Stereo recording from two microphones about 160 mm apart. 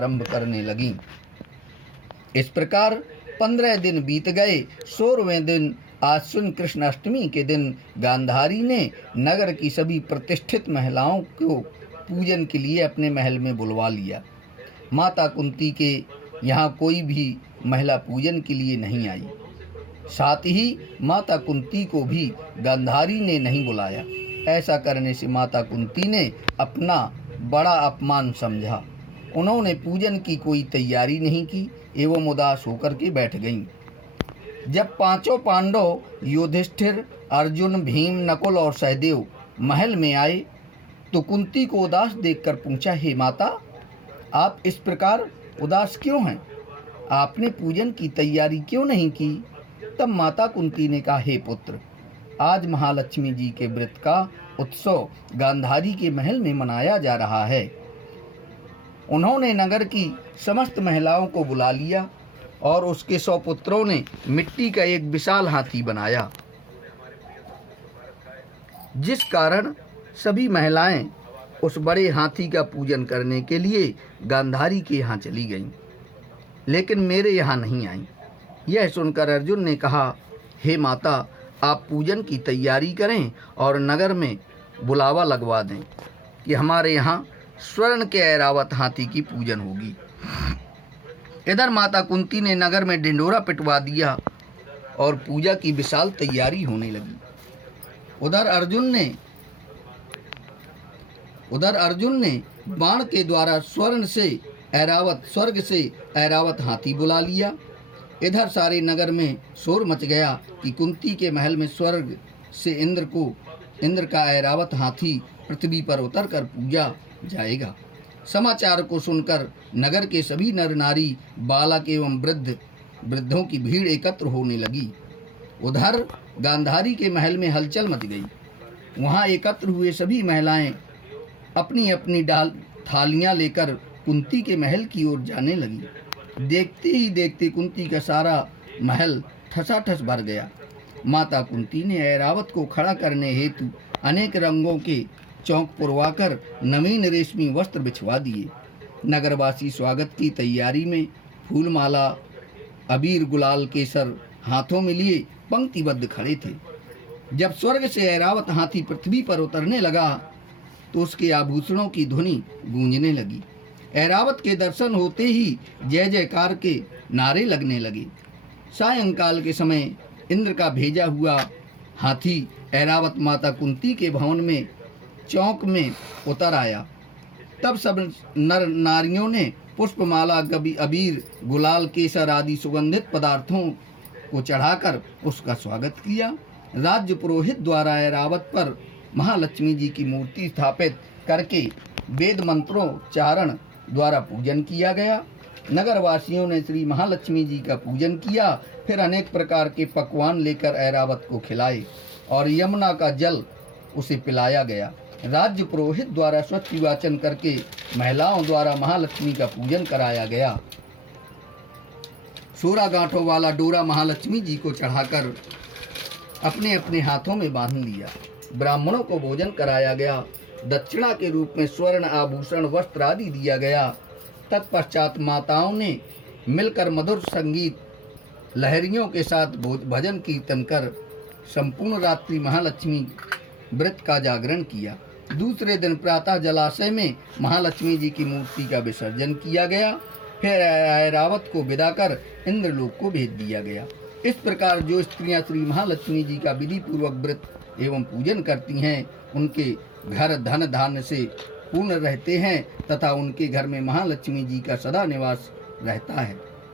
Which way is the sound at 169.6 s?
55° left (ahead or behind).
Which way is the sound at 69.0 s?
10° left (ahead or behind).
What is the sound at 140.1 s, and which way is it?
Speech, 55° left (ahead or behind).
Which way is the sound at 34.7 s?
65° left (ahead or behind).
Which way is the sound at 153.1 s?
60° left (ahead or behind).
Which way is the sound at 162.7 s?
55° left (ahead or behind).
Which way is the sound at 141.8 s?
55° left (ahead or behind).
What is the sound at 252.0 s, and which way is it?
Speech, 65° left (ahead or behind).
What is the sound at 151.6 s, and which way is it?
Speech, 50° left (ahead or behind).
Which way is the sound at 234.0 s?
55° left (ahead or behind).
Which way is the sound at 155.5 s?
50° left (ahead or behind).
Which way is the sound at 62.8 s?
45° left (ahead or behind).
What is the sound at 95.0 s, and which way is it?
Speech, 30° left (ahead or behind).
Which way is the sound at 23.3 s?
60° left (ahead or behind).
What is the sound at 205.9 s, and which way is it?
Speech, 60° left (ahead or behind).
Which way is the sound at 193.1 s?
55° left (ahead or behind).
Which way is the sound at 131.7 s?
55° left (ahead or behind).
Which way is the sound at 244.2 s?
55° left (ahead or behind).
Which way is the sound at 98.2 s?
55° left (ahead or behind).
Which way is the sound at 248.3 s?
55° left (ahead or behind).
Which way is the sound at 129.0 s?
55° left (ahead or behind).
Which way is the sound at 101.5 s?
60° left (ahead or behind).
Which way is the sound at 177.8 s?
45° left (ahead or behind).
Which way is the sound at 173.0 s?
50° left (ahead or behind).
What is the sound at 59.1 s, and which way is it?
Speech, 60° left (ahead or behind).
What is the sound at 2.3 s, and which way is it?
Speech, 60° left (ahead or behind).